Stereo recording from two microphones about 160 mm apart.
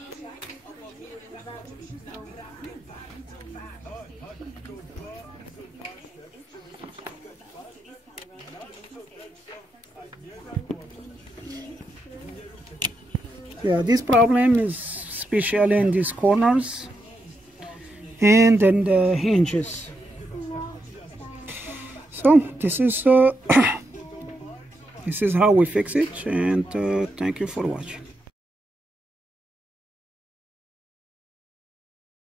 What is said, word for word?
Yeah, this problem is especially in these corners and in the hinges. So this is uh, this is how we fix it, and uh, thank you for watching.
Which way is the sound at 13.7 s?
25° right (ahead or behind).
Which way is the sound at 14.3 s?
10° right (ahead or behind).